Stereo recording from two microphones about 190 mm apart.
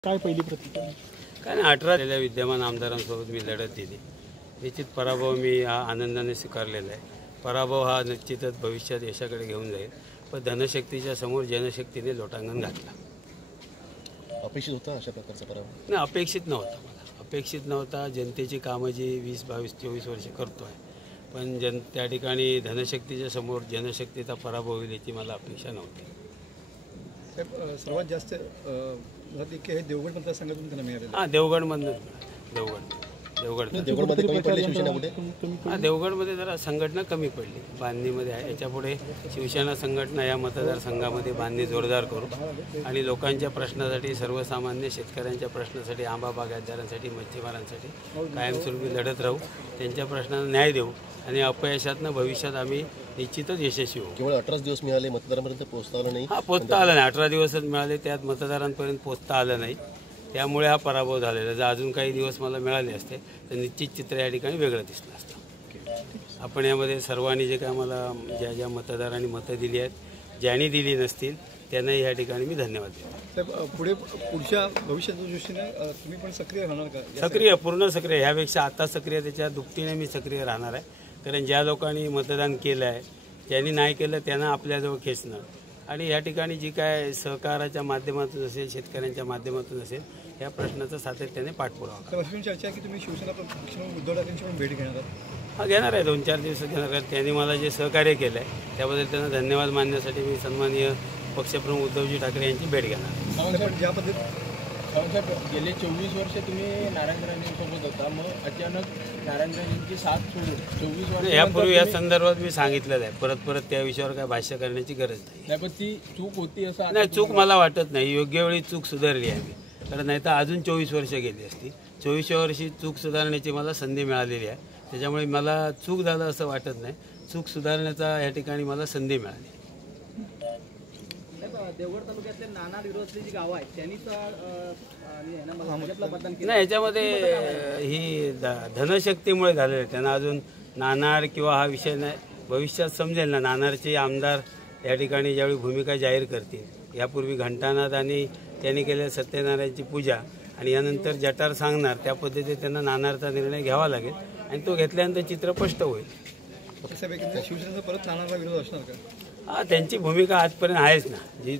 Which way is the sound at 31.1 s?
5° right (ahead or behind).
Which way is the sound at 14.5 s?
35° left (ahead or behind).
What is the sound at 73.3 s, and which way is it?
Speech, 35° right (ahead or behind).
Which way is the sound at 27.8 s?
40° right (ahead or behind).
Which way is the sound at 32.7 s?
20° left (ahead or behind).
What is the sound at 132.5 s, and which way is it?
Speech, 65° right (ahead or behind).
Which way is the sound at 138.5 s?
10° right (ahead or behind).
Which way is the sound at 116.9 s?
5° right (ahead or behind).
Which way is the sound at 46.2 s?
5° right (ahead or behind).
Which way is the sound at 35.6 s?
5° right (ahead or behind).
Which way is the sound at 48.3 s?
5° right (ahead or behind).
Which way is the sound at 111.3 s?
Centre (ahead or behind).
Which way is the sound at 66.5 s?
5° right (ahead or behind).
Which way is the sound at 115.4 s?
30° left (ahead or behind).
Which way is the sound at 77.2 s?
10° right (ahead or behind).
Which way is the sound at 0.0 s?
35° right (ahead or behind).